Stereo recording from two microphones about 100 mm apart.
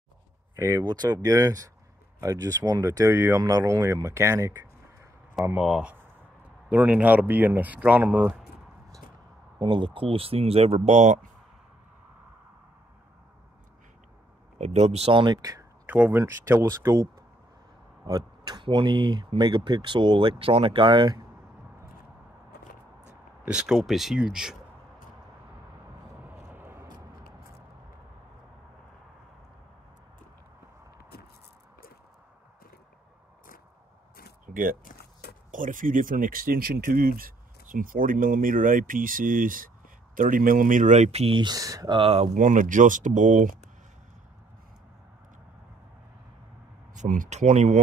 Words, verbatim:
Hey, what's up guys? I just wanted to tell you I'm not only a mechanic, I'm uh, learning how to be an astronomer. One of the coolest things I ever bought. A Dubsonic twelve inch telescope, a twenty megapixel electronic eye. This scope is huge. Get quite a few different extension tubes, some forty millimeter eyepieces, thirty millimeter eyepiece, uh, one adjustable from twenty-one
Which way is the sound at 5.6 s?
Centre (ahead or behind).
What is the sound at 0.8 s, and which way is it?
Speech, 40° right (ahead or behind).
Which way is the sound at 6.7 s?
15° right (ahead or behind).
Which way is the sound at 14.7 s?
90° right.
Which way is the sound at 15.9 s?
20° right (ahead or behind).